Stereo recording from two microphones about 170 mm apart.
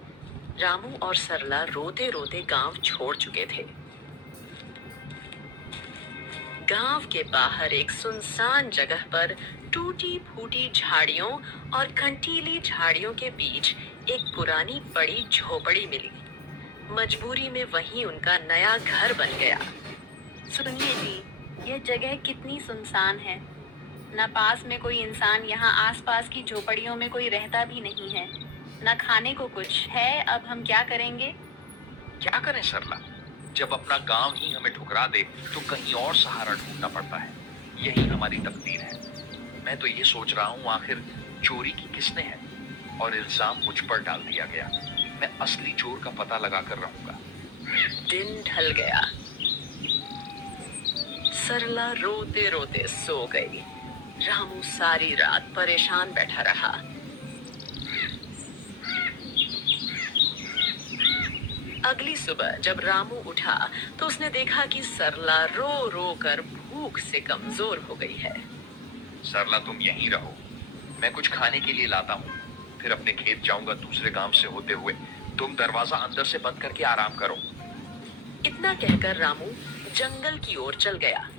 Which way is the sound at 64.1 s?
15° left (ahead or behind).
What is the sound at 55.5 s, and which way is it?
Speech, 15° left (ahead or behind).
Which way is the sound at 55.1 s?
25° left (ahead or behind).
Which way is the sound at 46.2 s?
20° left (ahead or behind).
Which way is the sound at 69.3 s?
15° left (ahead or behind).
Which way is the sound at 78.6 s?
20° left (ahead or behind).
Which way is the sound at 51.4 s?
20° left (ahead or behind).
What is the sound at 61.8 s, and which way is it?
A man's voice, 15° left (ahead or behind).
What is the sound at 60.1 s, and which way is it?
Insect, 90° left.